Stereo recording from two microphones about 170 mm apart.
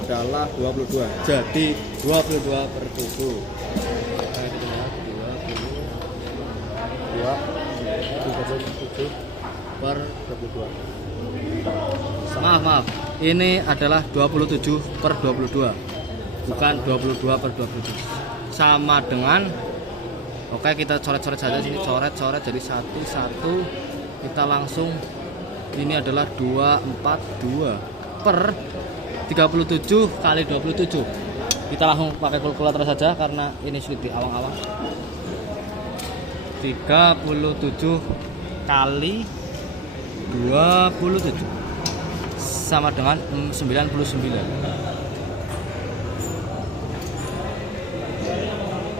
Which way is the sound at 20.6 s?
85° right.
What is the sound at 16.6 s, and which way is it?
A man's voice, 65° right (ahead or behind).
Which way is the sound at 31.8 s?
35° right (ahead or behind).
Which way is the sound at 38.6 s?
40° right (ahead or behind).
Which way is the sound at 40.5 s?
65° right (ahead or behind).